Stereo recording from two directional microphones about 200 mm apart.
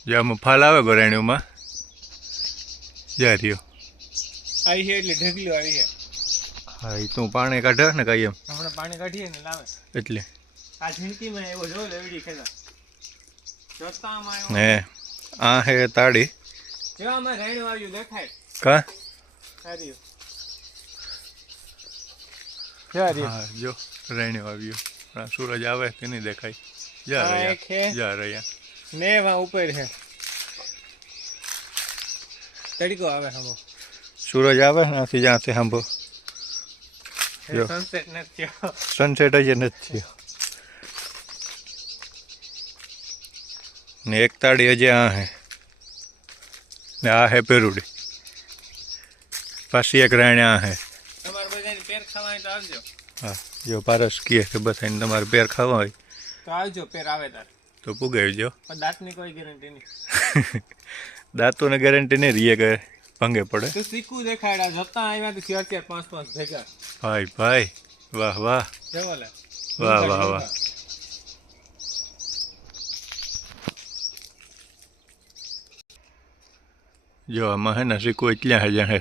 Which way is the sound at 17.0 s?
40° right (ahead or behind).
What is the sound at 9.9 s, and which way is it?
Speech, centre (ahead or behind).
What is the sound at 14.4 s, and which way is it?
Speech, centre (ahead or behind).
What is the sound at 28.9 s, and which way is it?
Speech, 40° right (ahead or behind).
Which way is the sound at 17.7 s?
15° right (ahead or behind).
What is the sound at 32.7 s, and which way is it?
Speech, 50° right (ahead or behind).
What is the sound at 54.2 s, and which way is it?
Speech, 10° left (ahead or behind).